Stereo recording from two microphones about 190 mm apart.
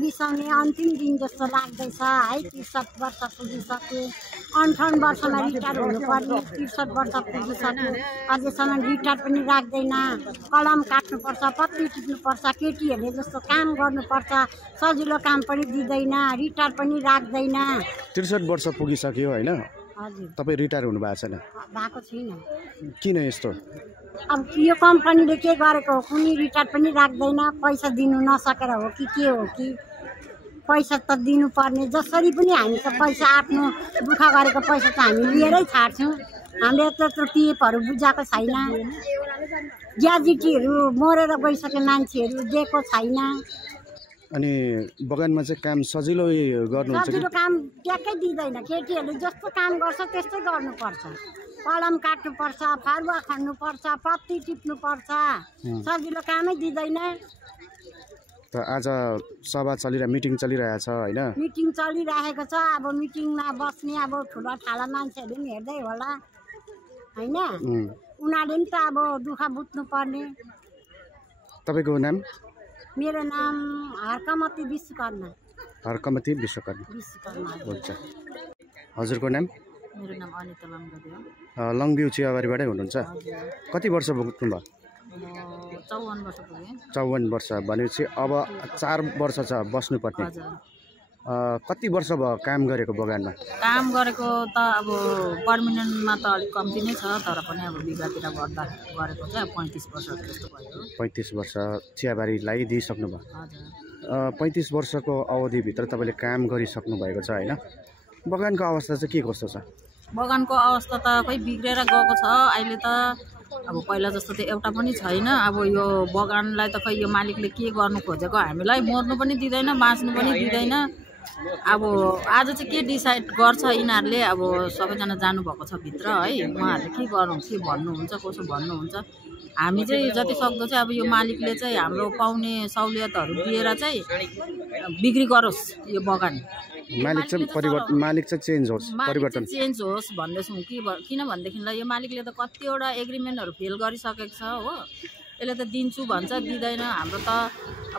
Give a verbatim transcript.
बिसाउने अन्तिम दिन जस्तो लाग्दैछ है। त्रिसठ वर्ष पुगिसक्यो, अन्ठाउन्न वर्षमा रिटायर हुनुपर्ने त्रिसठ वर्ष पुगिसक्यो, अझैसम्म रिटायर पनि राख्दैन। कलम काट्नुपर्छ, पत्ती टिप्नुपर्छ, केटीहरूले जस्तो काम गर्नुपर्छ, सजिलो काम पनि दिँदैन, रिटायर पनि राख्दैन। त्रिसठ वर्ष पुगिसक्यो होइन? हजुर। तपाईँ रिटायर हुनु भएको छैन? भएको छैन। किन यस्तो? अब यो कम्पनीले के गरेको हो, कुनै रिटायर पनि राख्दैन, पैसा दिनु नसकेर हो कि के हो कि? पैसा त दिनुपर्ने, जसरी पनि हामी त पैसा आफ्नो दुःख गरेको पैसा त हामी लिएरै छाड्छौँ। हामीले त्यत्रो टिपहरू बुझाएको छैन, ग्याजेटीहरू मरेर गइसके मान्छेहरू दिएको छैन। अनि बगानमा चाहिँ काम सजिलो गर्नुहुन्छ? सजिलो काम ट्याक्कै दिँदैन। केटीहरूले जस्तो काम गर्छ त्यस्तै गर्नुपर्छ। कलम काट्नुपर्छ, फरुवा खन्नुपर्छ, पत्ती टिप्नुपर्छ, सजिलो कामै दिँदैन। त आज सभा चलिरह मिटिङ चलिरहेछ होइन? मिटिङ चलिरहेको छ। अब मिटिङमा बस्ने अब ठुला ठाला मान्छेहरूले पनि हेर्दै होला होइन? उनीहरूले पनि त अब दुःख बुझ्नु पर्ने। तपाईँको नाम? मेरो नाम हर्कमती विश्वकर्मा। हर्कमती विश्वकर्मा विश्वकर्मा हुन्छ। हजुरको नाम? मेरो नाम अनिता लङबिउ। लङबिउ चियाबारीबाटै हुनुहुन्छ? कति वर्ष भुग्नुभयो? चौवन वर्ष पुगे। चौवन वर्ष भनेपछि अब चार वर्ष छ बस्नुपर्ने। कति वर्ष भयो काम गरेको बगानमा? काम गरेको त अब पर्मानेन्टमा त अलिक कम्ती नै छ, तर पनि अब बिगातिर गर्दा गरेको चाहिँ पैँतिस वर्ष जस्तो भयो। पैँतिस वर्ष चियाबारीलाई दिइसक्नु भयो? हजुर। पैँतिस वर्षको अवधिभित्र तपाईँले काम गरिसक्नु भएको छ होइन? बगानको अवस्था चाहिँ के कस्तो छ? बगानको अवस्था त खोइ बिग्रेर गएको छ अहिले त। अब पहिला जस्तो त एउटा पनि छैन। अब यो बगानलाई त खै यो मालिकले के गर्नु खोजेको, हामीलाई मर्नु पनि दिँदैन, बाँच्नु पनि दिँदैन। अब आज चाहिँ के डिसाइड गर्छ यिनीहरूले, अब सबैजना जानुभएको छ भित्र है, उहाँहरूले के गर्नु के भन्नुहुन्छ कसो भन्नुहुन्छ। हामी चाहिँ जति सक्दो चाहिँ अब यो मालिकले चाहिँ हाम्रो पाउने सहुलियतहरू दिएर चाहिँ बिक्री गरोस् यो बगान। मालिक चाहिँ परिवर्तन, मालिक चाहिँ चेन्ज होस्, परिवर्तन चेन्ज होस् भन्दैछौँ कि। किनभनेदेखिलाई यो मालिकले त कतिवटा एग्रिमेन्टहरू फेल गरिसकेको छ हो। यसले त दिन्छु भन्छ, दिँदैन। हाम्रो त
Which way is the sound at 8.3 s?
5° left (ahead or behind).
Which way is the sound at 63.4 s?
Centre (ahead or behind).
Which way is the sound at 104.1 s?
10° left (ahead or behind).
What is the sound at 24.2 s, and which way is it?
Speech, centre (ahead or behind).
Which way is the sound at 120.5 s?
5° left (ahead or behind).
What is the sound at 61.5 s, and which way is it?
Speech, centre (ahead or behind).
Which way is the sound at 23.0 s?
25° left (ahead or behind).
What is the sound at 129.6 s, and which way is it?
Speech, centre (ahead or behind).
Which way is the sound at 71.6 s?
15° left (ahead or behind).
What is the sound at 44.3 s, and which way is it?
Speech, 20° left (ahead or behind).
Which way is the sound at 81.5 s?
5° left (ahead or behind).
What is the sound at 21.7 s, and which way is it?
Speech, 5° left (ahead or behind).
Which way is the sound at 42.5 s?
Centre (ahead or behind).